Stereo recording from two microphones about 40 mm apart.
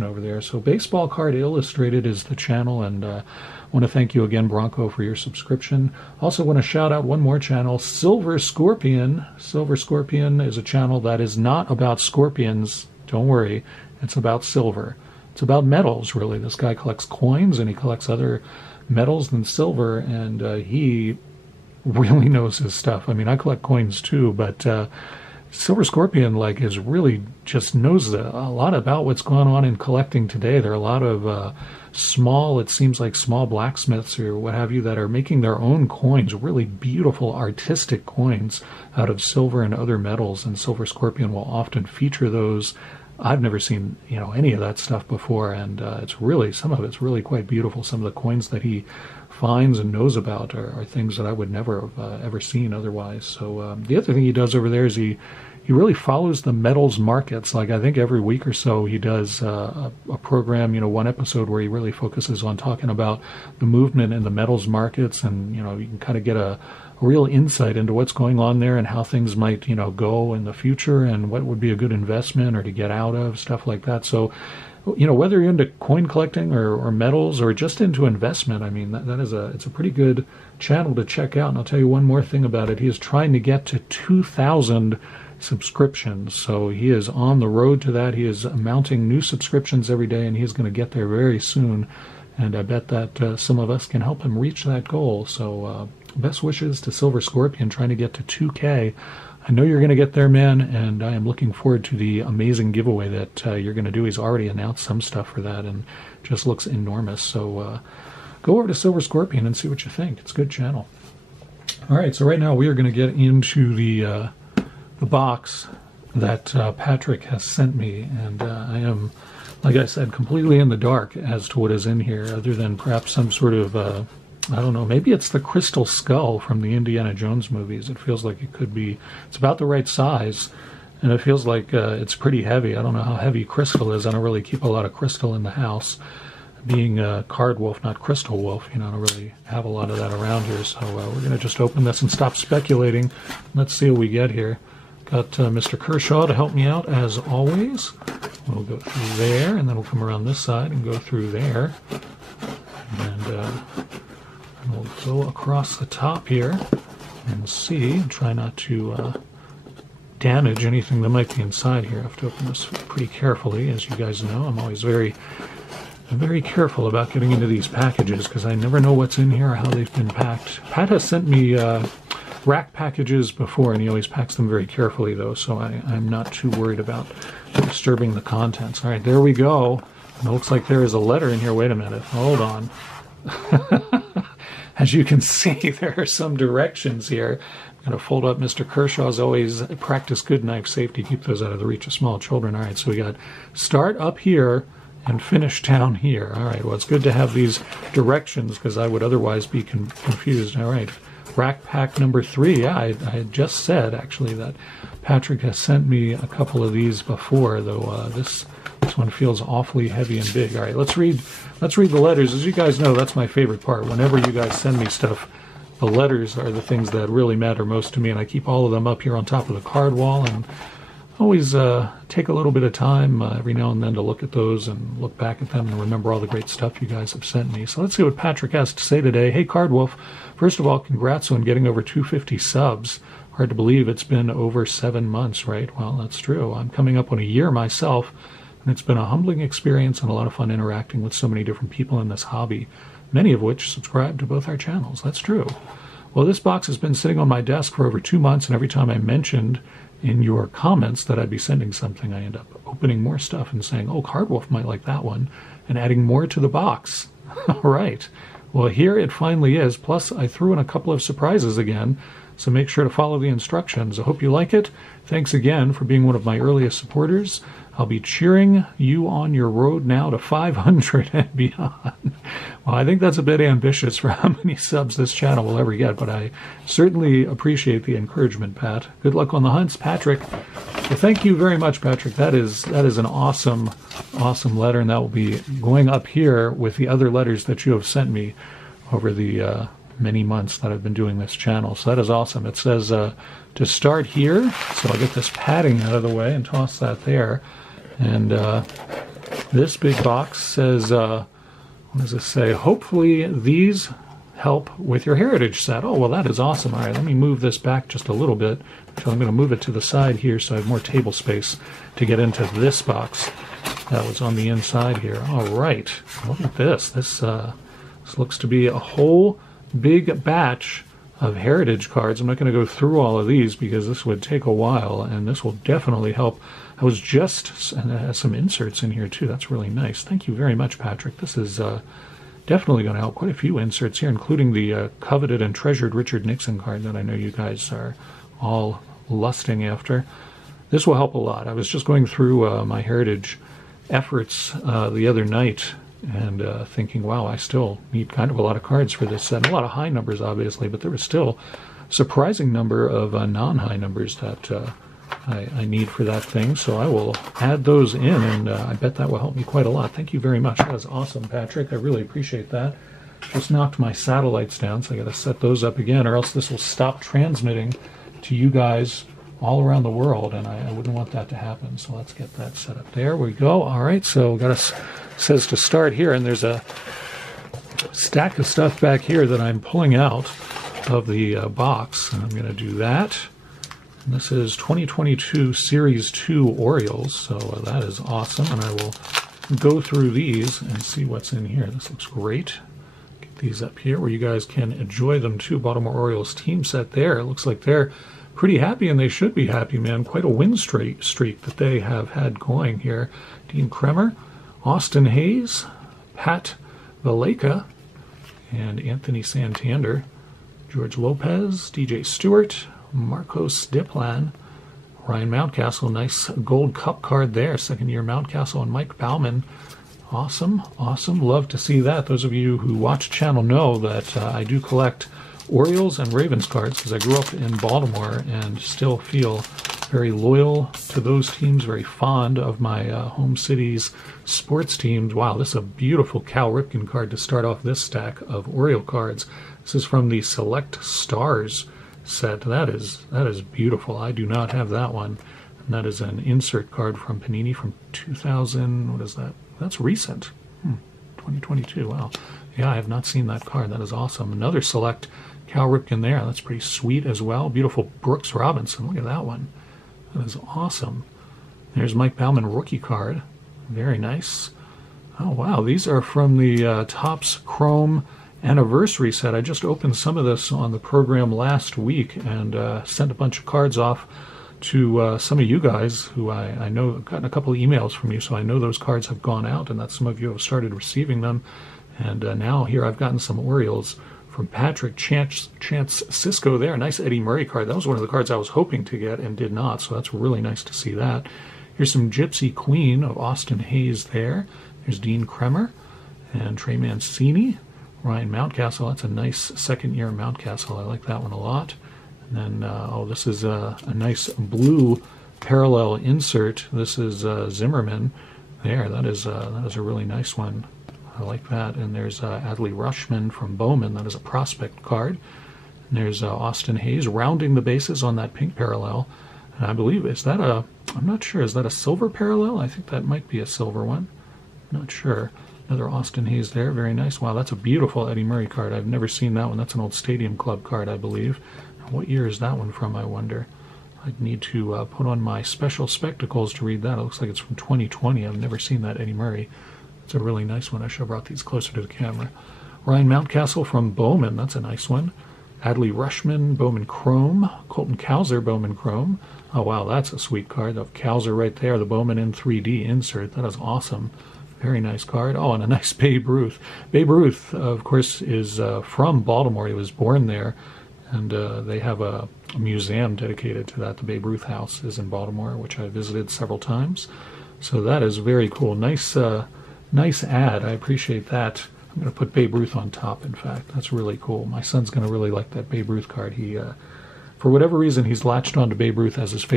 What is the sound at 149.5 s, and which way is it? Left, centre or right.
Speech, centre.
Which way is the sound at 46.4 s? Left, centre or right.
Right.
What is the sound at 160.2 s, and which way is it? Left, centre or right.
Speech, right.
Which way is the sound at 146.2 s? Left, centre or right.
Centre.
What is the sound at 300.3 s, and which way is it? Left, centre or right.
Speech, right.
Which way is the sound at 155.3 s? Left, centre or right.
Right.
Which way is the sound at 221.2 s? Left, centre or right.
Right.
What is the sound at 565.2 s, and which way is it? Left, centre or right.
Speech, centre.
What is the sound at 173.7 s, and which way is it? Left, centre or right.
Speech, centre.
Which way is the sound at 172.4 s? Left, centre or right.
Centre.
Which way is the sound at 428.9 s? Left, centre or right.
Centre.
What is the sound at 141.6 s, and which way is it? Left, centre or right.
Wood, centre.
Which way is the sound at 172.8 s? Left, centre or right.
Right.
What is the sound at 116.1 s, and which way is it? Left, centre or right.
Speech, right.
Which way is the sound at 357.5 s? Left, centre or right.
Right.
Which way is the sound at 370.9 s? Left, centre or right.
Centre.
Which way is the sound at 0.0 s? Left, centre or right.
Right.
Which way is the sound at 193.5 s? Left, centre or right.
Right.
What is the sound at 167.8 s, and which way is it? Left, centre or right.
Speech, centre.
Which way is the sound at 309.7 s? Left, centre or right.
Right.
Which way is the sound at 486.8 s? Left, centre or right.
Right.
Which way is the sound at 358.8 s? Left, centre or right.
Right.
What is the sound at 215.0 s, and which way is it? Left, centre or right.
Speech, right.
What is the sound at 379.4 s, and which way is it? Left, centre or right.
Speech, right.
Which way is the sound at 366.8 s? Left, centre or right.
Centre.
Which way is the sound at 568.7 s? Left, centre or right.
Right.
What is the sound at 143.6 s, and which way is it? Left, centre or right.
Speech, right.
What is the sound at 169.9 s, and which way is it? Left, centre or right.
Speech, centre.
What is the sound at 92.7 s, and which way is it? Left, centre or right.
Speech, right.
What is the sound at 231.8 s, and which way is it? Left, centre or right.
Speech, right.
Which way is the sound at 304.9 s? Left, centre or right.
Right.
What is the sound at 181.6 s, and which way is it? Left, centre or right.
Speech, right.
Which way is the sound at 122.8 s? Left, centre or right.
Centre.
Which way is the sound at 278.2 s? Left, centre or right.
Right.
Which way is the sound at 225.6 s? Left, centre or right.
Centre.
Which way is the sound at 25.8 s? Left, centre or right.
Centre.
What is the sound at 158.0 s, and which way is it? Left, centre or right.
Speech, right.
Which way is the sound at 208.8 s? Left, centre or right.
Right.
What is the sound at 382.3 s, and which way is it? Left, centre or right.
Speech, right.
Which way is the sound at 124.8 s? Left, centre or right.
Right.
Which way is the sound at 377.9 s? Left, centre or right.
Right.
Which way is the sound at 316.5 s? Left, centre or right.
Right.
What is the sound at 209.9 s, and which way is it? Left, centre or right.
Speech, right.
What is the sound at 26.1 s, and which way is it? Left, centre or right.
Speech, right.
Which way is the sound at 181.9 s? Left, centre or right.
Centre.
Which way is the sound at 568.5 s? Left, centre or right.
Centre.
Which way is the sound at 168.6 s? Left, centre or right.
Centre.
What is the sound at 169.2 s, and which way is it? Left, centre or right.
Speech, right.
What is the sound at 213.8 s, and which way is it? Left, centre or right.
Speech, centre.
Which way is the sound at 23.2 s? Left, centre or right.
Right.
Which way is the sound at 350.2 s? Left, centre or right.
Right.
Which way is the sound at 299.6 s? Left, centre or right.
Right.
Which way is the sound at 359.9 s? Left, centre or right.
Right.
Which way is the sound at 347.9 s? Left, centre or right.
Right.